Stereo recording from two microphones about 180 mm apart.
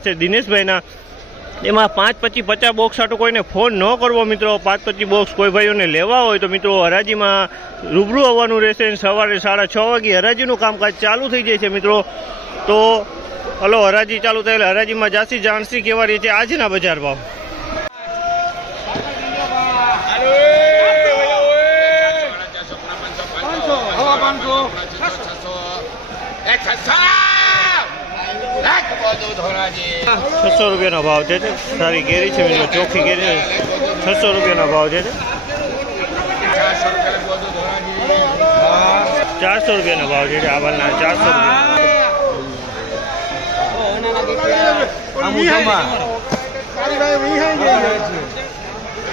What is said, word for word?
દિનેશભાઈના એમાં પાંચ પચીસ પચાસ બોક્સ આટો કોઈને ફોન ન કરવો મિત્રો. પાંચ પચીસ બોક્સ કોઈ ભાઈઓને લેવા હોય તો મિત્રો હરાજીમાં રૂબરૂ આવવાનું રહેશે. સવારે સાડા છ વાગે હરાજીનું કામકાજ ચાલુ થઈ જાય છે મિત્રો. તો હલો હરાજી ચાલુ થયેલ હરાજીમાં જાસી જાણસી કેવા રહી છે આજના બજાર ભાવ. છસો રૂપિયાનો ભાવ છે. સારી કેરી છે મિત્રો, ચોખ્ખી કેરી છસો રૂપિયાનો ભાવ છે. ચારસો રૂપિયાનો ભાવ છે આ બારના ચારસો રૂપિયા.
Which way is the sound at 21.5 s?
75° left (ahead or behind).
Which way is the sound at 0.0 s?
10° left (ahead or behind).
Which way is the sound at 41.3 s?
70° left (ahead or behind).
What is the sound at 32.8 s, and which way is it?
Speech, 5° left (ahead or behind).